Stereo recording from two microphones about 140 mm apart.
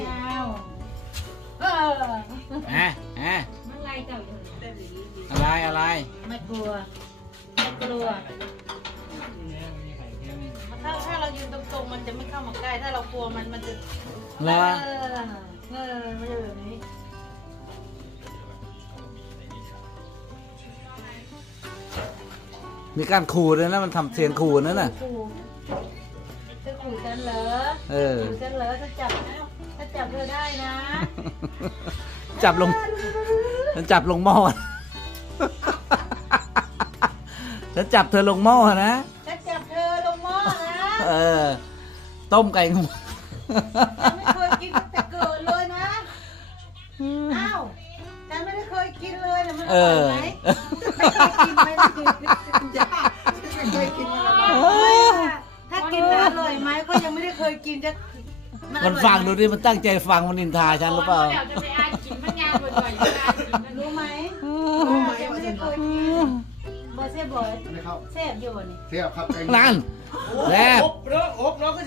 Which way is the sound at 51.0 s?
40° left (ahead or behind).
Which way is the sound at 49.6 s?
40° left (ahead or behind).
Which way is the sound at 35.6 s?
25° left (ahead or behind).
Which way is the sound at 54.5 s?
30° left (ahead or behind).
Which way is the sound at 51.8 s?
25° left (ahead or behind).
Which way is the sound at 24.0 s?
15° left (ahead or behind).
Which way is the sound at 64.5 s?
40° left (ahead or behind).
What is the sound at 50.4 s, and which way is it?
Speech, 45° left (ahead or behind).